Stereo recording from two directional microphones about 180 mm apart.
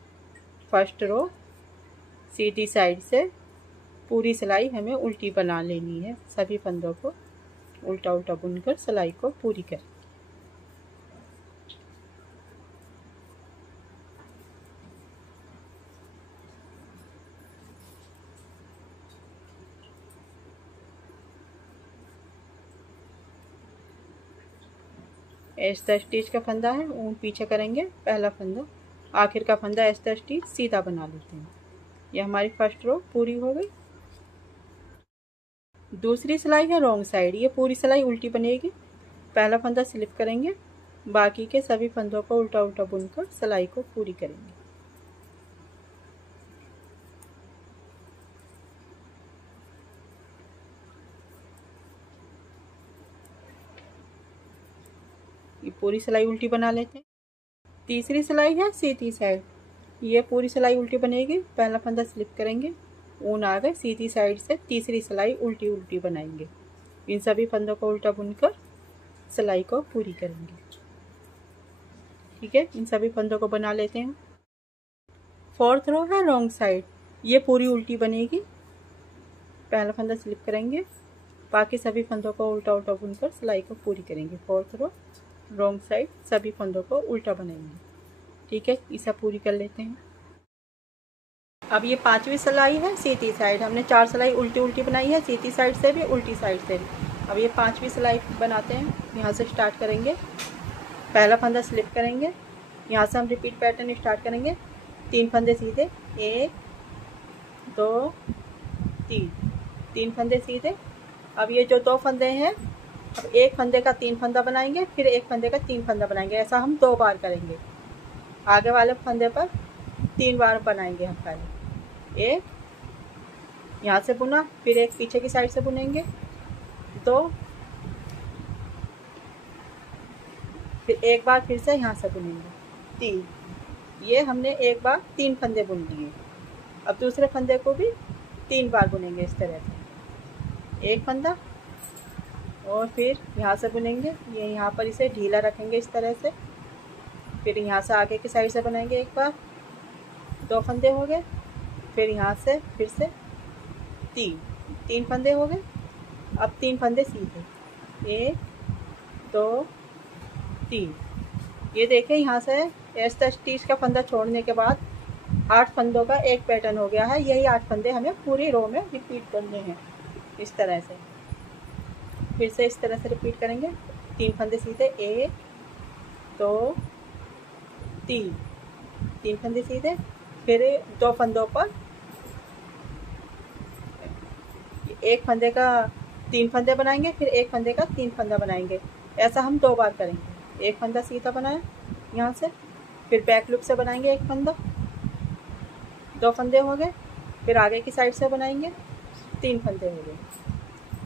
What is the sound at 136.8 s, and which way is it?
A woman's voice, 15° right (ahead or behind).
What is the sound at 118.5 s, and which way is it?
A woman's voice, 15° right (ahead or behind).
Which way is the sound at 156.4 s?
15° right (ahead or behind).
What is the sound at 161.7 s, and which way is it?
A woman's voice, 10° right (ahead or behind).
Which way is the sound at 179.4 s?
15° right (ahead or behind).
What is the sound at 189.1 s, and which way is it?
A woman's voice, 15° right (ahead or behind).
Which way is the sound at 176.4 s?
15° right (ahead or behind).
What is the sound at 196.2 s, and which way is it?
A woman's voice, 15° right (ahead or behind).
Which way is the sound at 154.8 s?
15° right (ahead or behind).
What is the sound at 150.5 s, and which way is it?
A woman's voice, 15° right (ahead or behind).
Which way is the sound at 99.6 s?
15° right (ahead or behind).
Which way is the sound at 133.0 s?
20° right (ahead or behind).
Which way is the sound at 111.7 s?
15° right (ahead or behind).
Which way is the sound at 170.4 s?
15° right (ahead or behind).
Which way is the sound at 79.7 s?
15° right (ahead or behind).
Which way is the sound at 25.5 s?
10° right (ahead or behind).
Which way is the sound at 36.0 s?
10° right (ahead or behind).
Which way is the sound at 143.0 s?
15° right (ahead or behind).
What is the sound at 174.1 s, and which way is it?
A woman's voice, 15° right (ahead or behind).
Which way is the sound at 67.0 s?
10° right (ahead or behind).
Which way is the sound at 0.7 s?
10° right (ahead or behind).